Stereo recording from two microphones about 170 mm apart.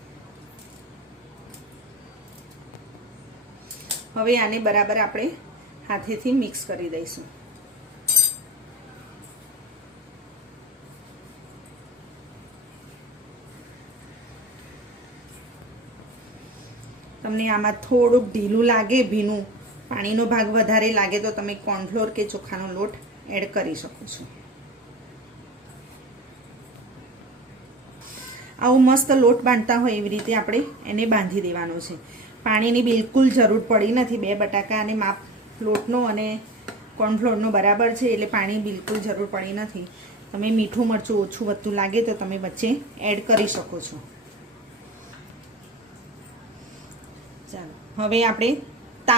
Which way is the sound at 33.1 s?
50° right (ahead or behind).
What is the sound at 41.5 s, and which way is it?
A woman's voice, 45° right (ahead or behind).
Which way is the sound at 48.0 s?
40° right (ahead or behind).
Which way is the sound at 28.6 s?
55° right (ahead or behind).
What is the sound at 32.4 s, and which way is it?
A woman's voice, 50° right (ahead or behind).